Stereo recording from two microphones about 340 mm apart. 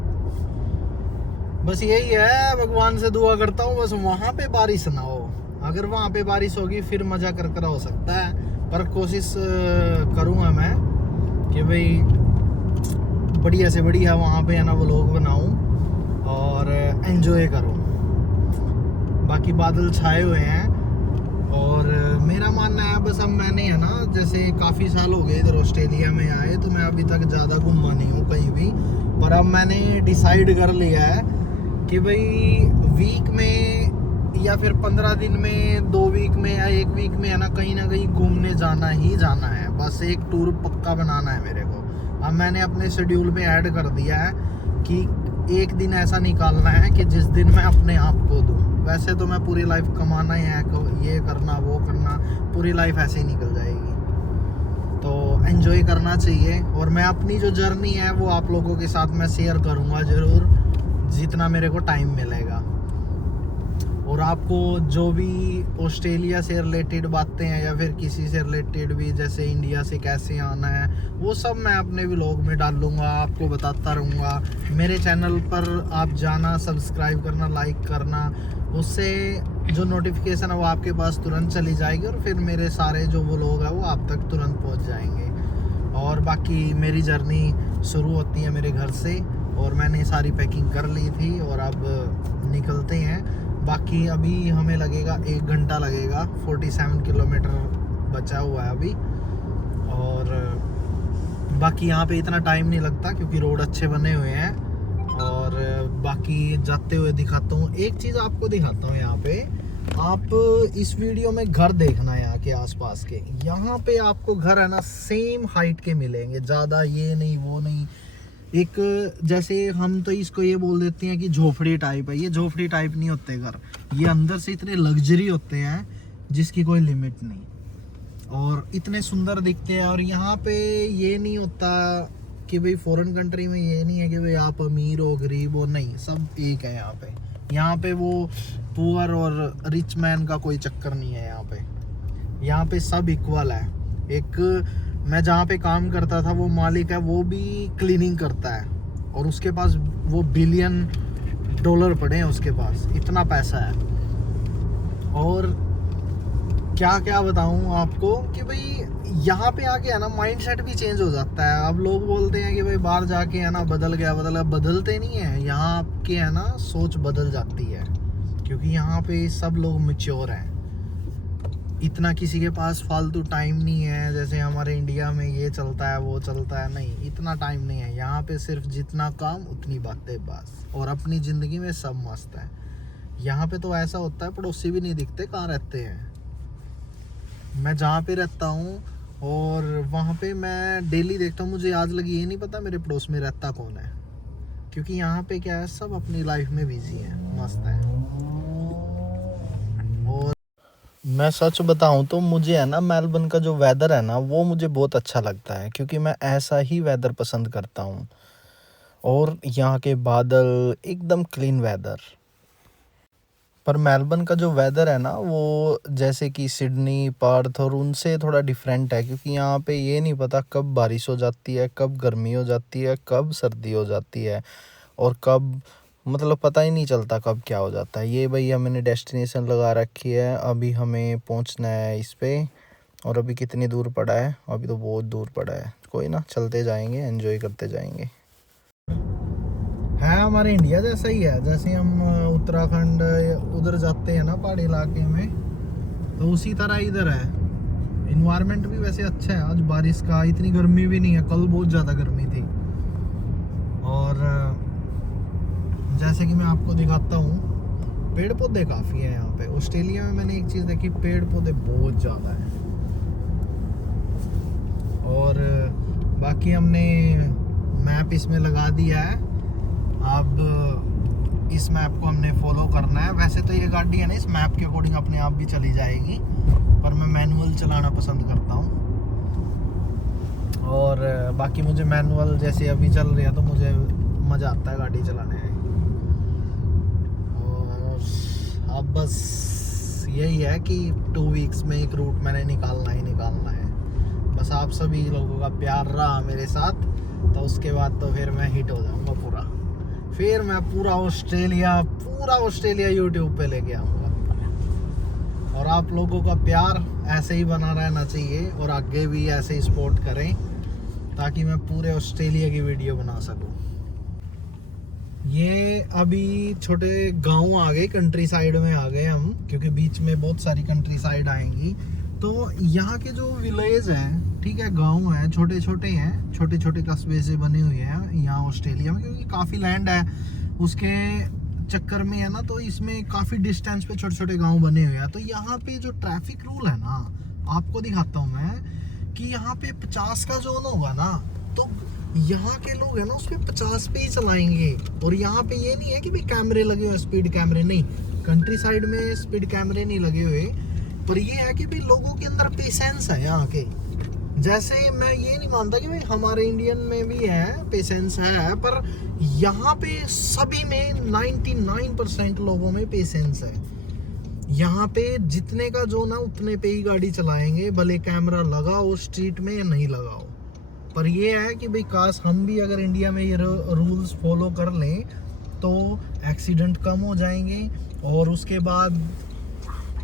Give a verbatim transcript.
बस यही है, भगवान से दुआ करता हूँ बस वहाँ पे बारिश ना हो। अगर वहाँ पे बारिश होगी फिर मजा कर कर हो सकता है, पर कोशिश करूँगा मैं कि भाई बढ़िया से बढ़िया वहाँ पे है ना व्लॉग बनाऊँ और एंजॉय करूँ। बाकी बादल छाए हुए हैं और मेरा मानना है बस अब मैंने है ना, जैसे काफ़ी साल हो गए इधर ऑस्ट्रेलिया में आए, तो मैं अभी तक ज़्यादा घूमा नहीं हूँ कहीं भी, पर अब मैंने डिसाइड कर लिया है कि भाई वीक में या फिर पंद्रह दिन में, दो वीक में या एक वीक में है ना कहीं ना कहीं घूमने जाना ही जाना है। बस एक टूर पक्का बनाना है मेरे को। अब मैंने अपने शेड्यूल में ऐड कर दिया है कि एक दिन ऐसा निकालना है कि जिस दिन मैं अपने आप को दूँ। वैसे तो मैं पूरी लाइफ कमाना ही है, ये करना वो करना, पूरी लाइफ ऐसे ही निकल जाएगी, तो एंजॉय करना चाहिए। और मैं अपनी जो जर्नी है वो आप लोगों के साथ मैं शेयर करूँगा ज़रूर, जितना मेरे को टाइम मिलेगा। और आपको जो भी ऑस्ट्रेलिया से रिलेटेड बातें हैं या फिर किसी से रिलेटेड भी, जैसे इंडिया से कैसे आना है, वो सब मैं अपने व्लॉग में डालूँगा, आपको बताता रहूँगा। मेरे चैनल पर आप जाना, सब्सक्राइब करना, लाइक करना, उससे जो नोटिफिकेशन है वो आपके पास तुरंत चली जाएगी और फिर मेरे सारे जो व्लॉग है वो आप तक तुरंत पहुँच जाएंगे। और बाकी मेरी जर्नी शुरू होती है मेरे घर से, और मैंने सारी पैकिंग कर ली थी और अब निकलते हैं। बाकी अभी हमें लगेगा एक घंटा लगेगा, सैंतालीस किलोमीटर बचा हुआ है अभी। और बाकी यहाँ पे इतना टाइम नहीं लगता क्योंकि रोड अच्छे बने हुए हैं। और बाकी जाते हुए दिखाता हूँ, एक चीज़ आपको दिखाता हूँ। यहाँ पे आप इस वीडियो में घर देखना यहाँ के आसपास के, यहाँ पे आपको घर है ना सेम हाइट के मिलेंगे, ज़्यादा ये नहीं वो नहीं। एक जैसे हम तो इसको ये बोल देते हैं कि झोपड़ी टाइप है, ये झोपड़ी टाइप नहीं होते घर, ये अंदर से इतने लग्जरी होते हैं जिसकी कोई लिमिट नहीं, और इतने सुंदर दिखते हैं। और यहाँ पे ये नहीं होता कि भाई फॉरेन कंट्री में ये नहीं है कि भाई आप अमीर हो गरीब हो, नहीं, सब एक है यहाँ पे। यहाँ पे वो पुअर और रिच मैन का कोई चक्कर नहीं है यहाँ पे। यहाँ पे सब इक्वल है। एक मैं जहाँ पे काम करता था वो मालिक है, वो भी क्लीनिंग करता है और उसके पास वो बिलियन डॉलर पड़े हैं, उसके पास इतना पैसा है। और क्या क्या बताऊँ आपको कि भाई यहाँ पे आके है ना माइंडसेट भी चेंज हो जाता है। अब लोग बोलते हैं कि भाई बाहर जाके है ना बदल गया बदल गया, बदलते नहीं है। यहाँ आपके है ना सोच बदल जाती है, क्योंकि यहाँ पे सब लोग मैच्योर हैं। इतना किसी के पास फालतू टाइम नहीं है, जैसे हमारे इंडिया में ये चलता है वो चलता है, नहीं, इतना टाइम नहीं है। यहाँ पे सिर्फ जितना काम उतनी बातें बस, और अपनी ज़िंदगी में सब मस्त है। यहाँ पे तो ऐसा होता है पड़ोसी भी नहीं दिखते कहाँ रहते हैं। मैं जहाँ पे रहता हूँ और वहाँ पे मैं डेली देखता हूँ, मुझे आज लगी ये नहीं पता मेरे पड़ोस में रहता कौन है, क्योंकि यहाँ पे क्या है, सब अपनी लाइफ में बिजी है, मस्त है। और मैं सच बताऊँ तो मुझे है ना मेलबर्न का जो वेदर है ना वो मुझे बहुत अच्छा लगता है, क्योंकि मैं ऐसा ही वेदर पसंद करता हूँ। और यहाँ के बादल एकदम क्लीन वेदर। पर मेलबर्न का जो वेदर है ना वो जैसे कि सिडनी, पर्थ और उनसे थोड़ा डिफरेंट है, क्योंकि यहाँ पे ये नहीं पता कब बारिश हो जाती है, कब गर्मी हो जाती है, कब सर्दी हो जाती है, और कब मतलब पता ही नहीं चलता कब क्या हो जाता है। ये भैया मैंने डेस्टिनेशन लगा रखी है, अभी हमें पहुँचना है इस पे। और अभी कितनी दूर पड़ा है? अभी तो बहुत दूर पड़ा है। कोई ना, चलते जाएंगे, एंजॉय करते जाएंगे। है हमारे इंडिया जैसा ही है, जैसे हम उत्तराखंड उधर जाते हैं ना पहाड़ी इलाके में, तो उसी तरह इधर है। इन्वायरमेंट भी वैसे अच्छा है, आज बारिश का, इतनी गर्मी भी नहीं है। कल बहुत ज़्यादा गर्मी थी। और जैसे कि मैं आपको दिखाता हूँ, पेड़ पौधे काफ़ी हैं यहाँ पे। ऑस्ट्रेलिया में मैंने एक चीज़ देखी, पेड़ पौधे बहुत ज़्यादा हैं। और बाकी हमने मैप इसमें लगा दिया है, अब इस मैप को हमने फॉलो करना है। वैसे तो ये गाड़ी है ना इस मैप के अकॉर्डिंग अपने आप भी चली जाएगी, पर मैं मैनुअल चलाना पसंद करता हूँ। और बाकी मुझे मैनुअल जैसे अभी चल रही है तो मुझे मज़ा आता है गाड़ी चलाने में। और अब बस यही है कि टू वीक्स में एक रूट मैंने निकालना ही निकालना है। बस आप सभी लोगों का प्यार रहा मेरे साथ, तो उसके बाद तो फिर मैं हिट हो जाऊँगा पूरा। फिर मैं पूरा ऑस्ट्रेलिया पूरा ऑस्ट्रेलिया यूट्यूब पे लेके आऊँगा। और आप लोगों का प्यार ऐसे ही बना रहना चाहिए, और आगे भी ऐसे ही सपोर्ट करें, ताकि मैं पूरे ऑस्ट्रेलिया की वीडियो बना सकूँ। ये अभी छोटे गांव आ गए, कंट्री साइड में आ गए हम, क्योंकि बीच में बहुत सारी कंट्री साइड आएंगी। तो यहाँ के जो विलेज हैं, ठीक है, गांव हैं, छोटे छोटे हैं, छोटे छोटे कस्बे से बने हुए हैं यहाँ ऑस्ट्रेलिया में, क्योंकि काफ़ी लैंड है उसके चक्कर में है ना, तो इसमें काफ़ी डिस्टेंस पे छोटे छोटे गांव बने हुए हैं। तो यहाँ पे जो ट्रैफिक रूल है ना, आपको दिखाता हूँ मैं, कि यहाँ पे पचास का जोन होगा ना, तो यहाँ के लोग हैं ना उस पर पचास पे ही चलाएंगे। और यहाँ पे ये नहीं है कि भाई कैमरे लगे हुए, स्पीड कैमरे नहीं, कंट्री साइड में स्पीड कैमरे नहीं लगे हुए, पर ये है कि भाई लोगों के अंदर पेशेंस है यहाँ के। जैसे मैं ये नहीं मानता कि भाई हमारे इंडियन में भी है, पेशेंस है, पर यहाँ पे सभी में निन्यानवे परसेंट लोगों में पेशेंस है। यहाँ पे जितने का जोन है उतने पे ही गाड़ी चलाएंगे, भले कैमरा लगा हो स्ट्रीट में या नहीं लगा हो। पर ये है कि भाई काश हम भी अगर इंडिया में ये रूल्स फॉलो कर लें तो एक्सीडेंट कम हो जाएंगे। और उसके बाद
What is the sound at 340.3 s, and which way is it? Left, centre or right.
Speech, centre.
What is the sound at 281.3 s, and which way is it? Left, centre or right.
Speech, centre.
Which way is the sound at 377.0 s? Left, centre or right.
Right.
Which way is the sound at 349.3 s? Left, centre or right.
Right.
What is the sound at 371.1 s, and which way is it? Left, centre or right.
Speech, right.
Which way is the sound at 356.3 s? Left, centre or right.
Right.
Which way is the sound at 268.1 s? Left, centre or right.
Right.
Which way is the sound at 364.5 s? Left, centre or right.
Right.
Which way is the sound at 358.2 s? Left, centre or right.
Right.